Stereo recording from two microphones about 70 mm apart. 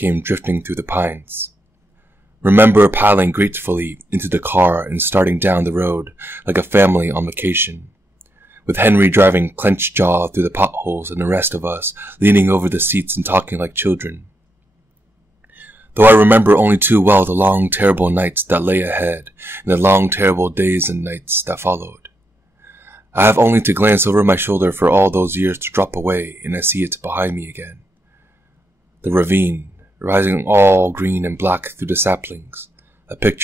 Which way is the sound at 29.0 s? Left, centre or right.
Right.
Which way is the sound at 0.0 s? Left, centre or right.
Right.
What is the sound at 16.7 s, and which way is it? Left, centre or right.
Speech, right.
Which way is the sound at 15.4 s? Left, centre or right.
Right.